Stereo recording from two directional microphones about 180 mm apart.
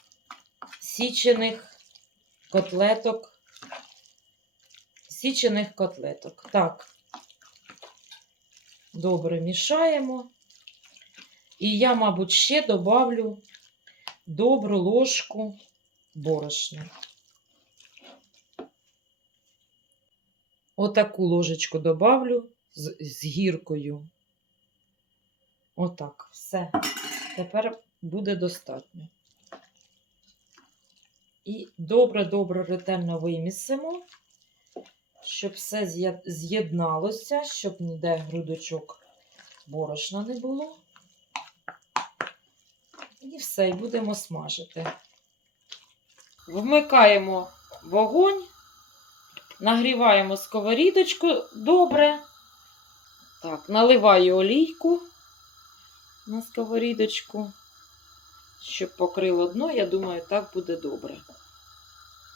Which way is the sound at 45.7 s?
5° right (ahead or behind).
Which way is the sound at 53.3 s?
30° left (ahead or behind).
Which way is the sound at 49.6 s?
40° left (ahead or behind).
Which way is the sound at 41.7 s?
5° right (ahead or behind).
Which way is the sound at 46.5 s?
40° left (ahead or behind).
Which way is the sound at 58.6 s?
40° left (ahead or behind).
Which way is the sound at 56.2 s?
40° left (ahead or behind).